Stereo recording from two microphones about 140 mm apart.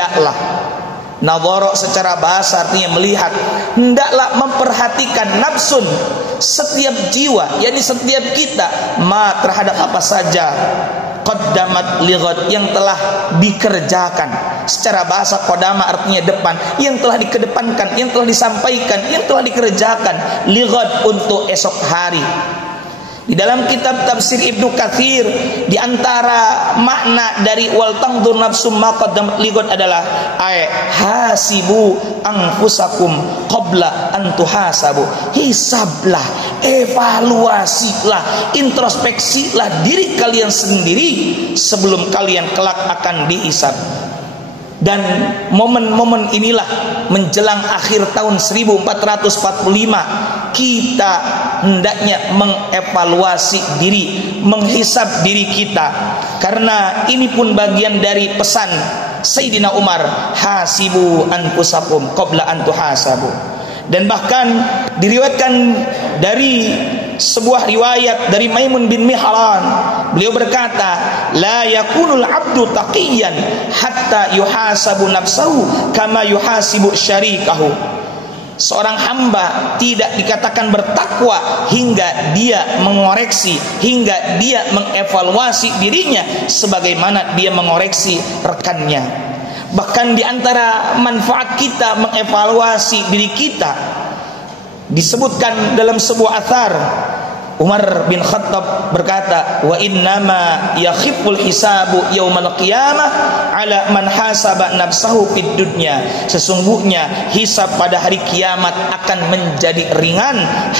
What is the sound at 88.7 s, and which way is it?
A man's voice, 30° right (ahead or behind).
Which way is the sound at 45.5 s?
30° right (ahead or behind).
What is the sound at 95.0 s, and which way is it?
A man's voice, 30° right (ahead or behind).